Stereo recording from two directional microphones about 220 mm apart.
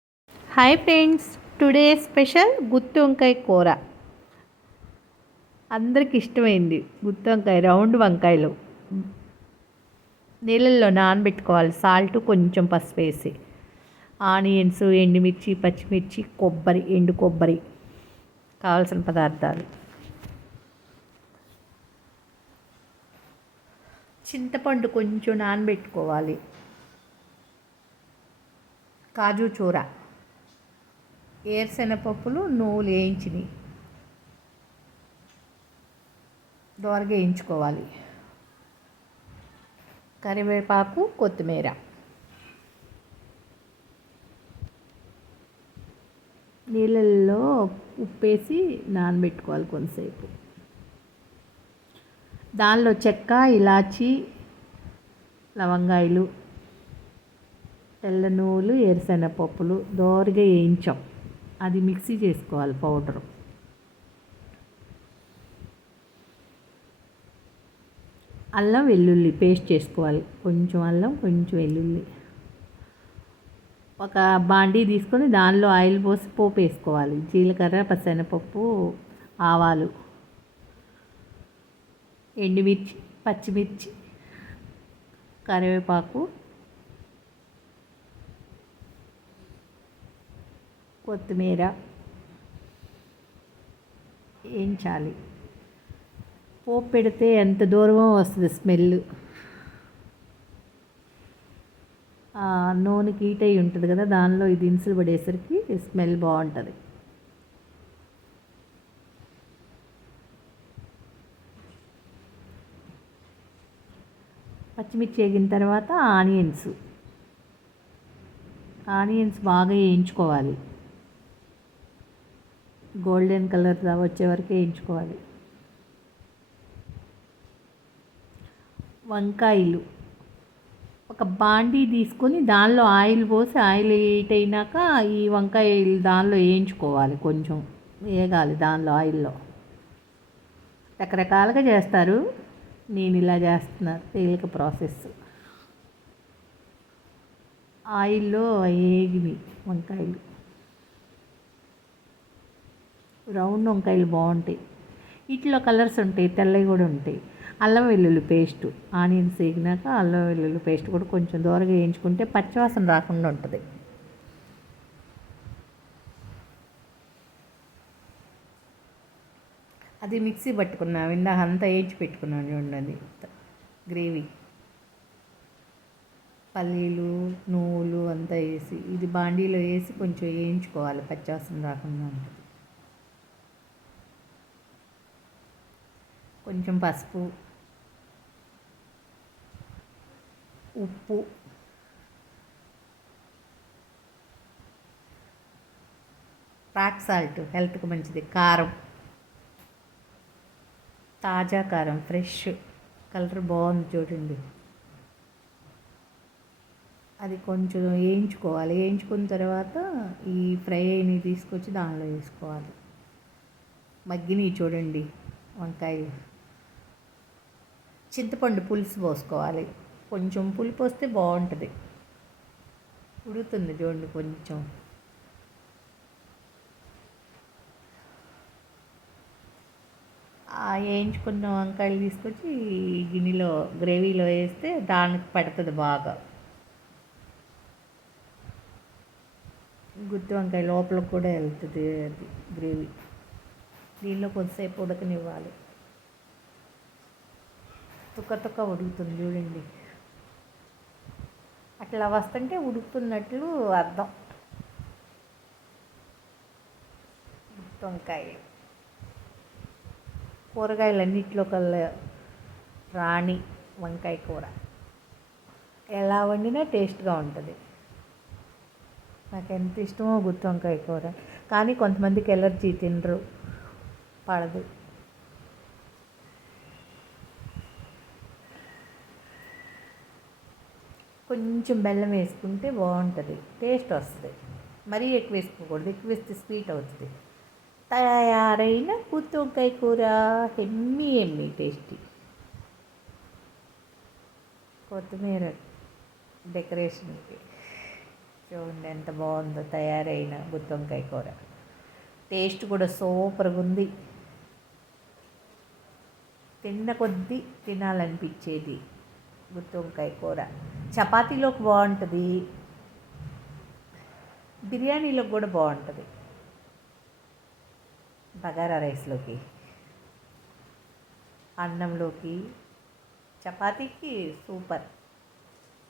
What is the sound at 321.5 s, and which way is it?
A woman's voice, 10° right (ahead or behind).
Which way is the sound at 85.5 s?
5° right (ahead or behind).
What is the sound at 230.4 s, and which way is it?
Speech, 15° right (ahead or behind).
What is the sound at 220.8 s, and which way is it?
Speech, 10° right (ahead or behind).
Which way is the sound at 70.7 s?
10° right (ahead or behind).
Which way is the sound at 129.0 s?
10° right (ahead or behind).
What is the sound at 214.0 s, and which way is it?
Speech, 15° right (ahead or behind).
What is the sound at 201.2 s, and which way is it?
Speech, 10° right (ahead or behind).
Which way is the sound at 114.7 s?
10° right (ahead or behind).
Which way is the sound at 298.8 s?
10° right (ahead or behind).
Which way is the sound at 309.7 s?
10° right (ahead or behind).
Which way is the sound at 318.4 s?
10° right (ahead or behind).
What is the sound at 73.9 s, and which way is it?
A woman's voice, 10° right (ahead or behind).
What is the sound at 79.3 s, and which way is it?
Speech, 10° right (ahead or behind).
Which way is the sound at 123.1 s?
10° right (ahead or behind).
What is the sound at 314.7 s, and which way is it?
A woman's voice, 15° right (ahead or behind).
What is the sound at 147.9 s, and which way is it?
A woman's voice, 10° right (ahead or behind).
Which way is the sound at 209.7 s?
15° right (ahead or behind).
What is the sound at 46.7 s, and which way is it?
A woman's voice, 10° right (ahead or behind).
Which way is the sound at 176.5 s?
15° right (ahead or behind).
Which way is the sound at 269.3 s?
10° right (ahead or behind).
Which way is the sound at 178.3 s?
15° right (ahead or behind).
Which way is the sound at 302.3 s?
10° right (ahead or behind).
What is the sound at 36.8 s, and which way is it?
A woman's voice, 15° right (ahead or behind).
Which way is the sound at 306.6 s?
10° right (ahead or behind).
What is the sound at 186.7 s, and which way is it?
Speech, 15° right (ahead or behind).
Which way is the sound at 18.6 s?
Centre (ahead or behind).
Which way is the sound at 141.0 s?
10° right (ahead or behind).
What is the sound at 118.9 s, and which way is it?
A woman's voice, 10° right (ahead or behind).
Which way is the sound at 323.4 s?
10° right (ahead or behind).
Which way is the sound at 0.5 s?
Centre (ahead or behind).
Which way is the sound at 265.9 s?
10° right (ahead or behind).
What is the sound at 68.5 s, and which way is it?
A woman's voice, 10° right (ahead or behind).